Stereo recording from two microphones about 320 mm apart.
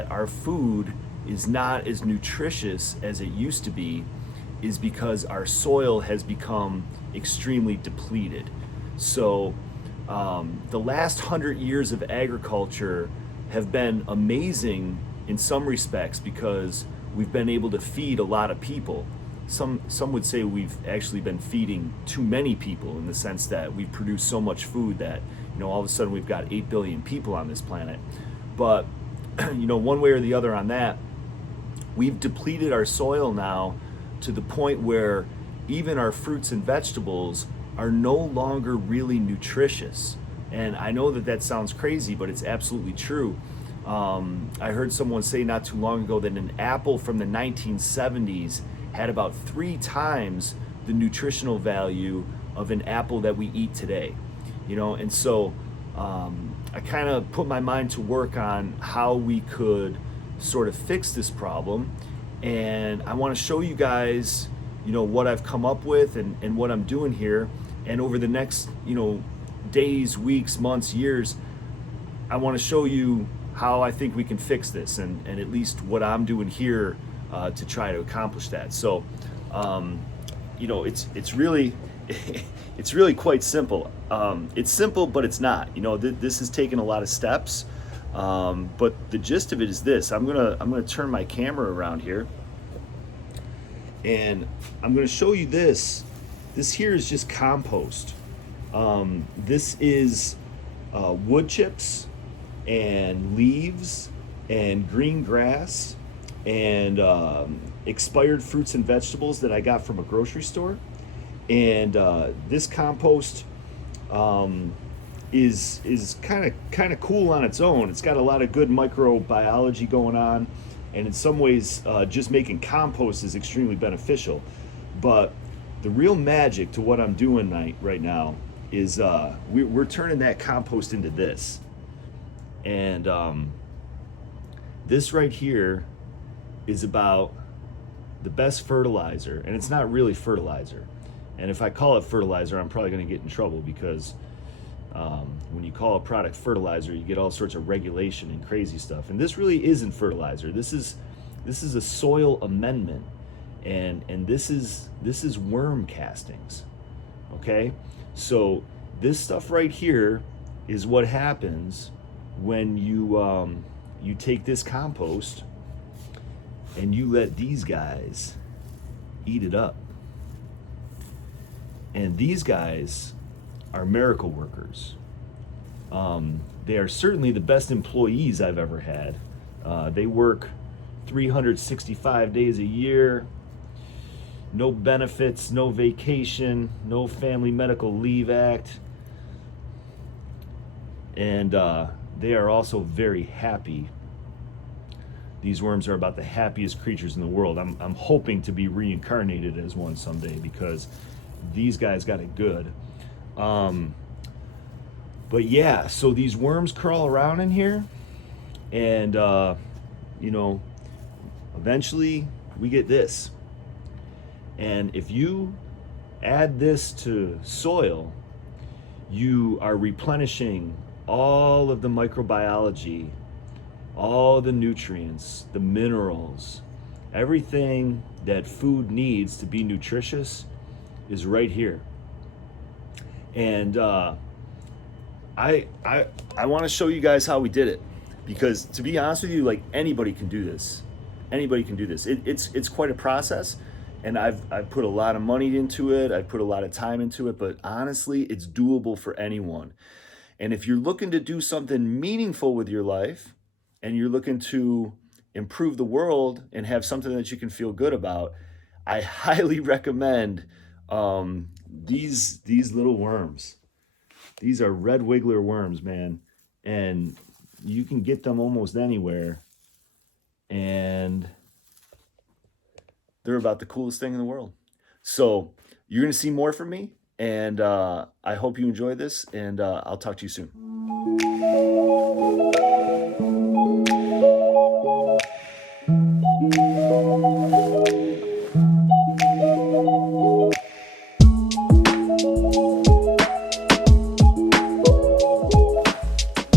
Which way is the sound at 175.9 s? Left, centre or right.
Centre.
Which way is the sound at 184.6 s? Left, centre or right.
Centre.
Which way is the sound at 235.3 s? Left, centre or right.
Centre.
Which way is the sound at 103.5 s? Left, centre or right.
Left.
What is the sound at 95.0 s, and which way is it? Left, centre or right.
Speech, centre.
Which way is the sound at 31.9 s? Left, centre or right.
Centre.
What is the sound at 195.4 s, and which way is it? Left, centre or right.
Speech, centre.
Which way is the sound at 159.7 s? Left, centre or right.
Centre.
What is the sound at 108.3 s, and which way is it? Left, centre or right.
Speech, left.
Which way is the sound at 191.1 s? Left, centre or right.
Centre.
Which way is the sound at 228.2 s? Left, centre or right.
Centre.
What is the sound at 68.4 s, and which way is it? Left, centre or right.
Speech, centre.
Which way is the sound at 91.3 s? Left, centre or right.
Centre.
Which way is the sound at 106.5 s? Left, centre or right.
Left.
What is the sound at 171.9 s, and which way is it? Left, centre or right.
Speech, centre.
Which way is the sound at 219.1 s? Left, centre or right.
Centre.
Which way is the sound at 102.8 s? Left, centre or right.
Left.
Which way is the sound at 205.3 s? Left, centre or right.
Centre.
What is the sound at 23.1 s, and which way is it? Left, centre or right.
Speech, centre.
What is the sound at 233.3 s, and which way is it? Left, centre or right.
Speech, centre.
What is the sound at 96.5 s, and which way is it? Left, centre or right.
Speech, left.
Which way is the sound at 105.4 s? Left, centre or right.
Left.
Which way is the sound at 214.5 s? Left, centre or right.
Left.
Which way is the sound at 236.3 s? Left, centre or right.
Centre.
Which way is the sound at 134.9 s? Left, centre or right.
Left.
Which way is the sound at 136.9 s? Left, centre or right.
Left.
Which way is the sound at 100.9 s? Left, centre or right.
Left.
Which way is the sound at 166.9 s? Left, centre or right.
Left.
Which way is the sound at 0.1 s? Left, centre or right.
Centre.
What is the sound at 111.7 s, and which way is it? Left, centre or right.
Speech, left.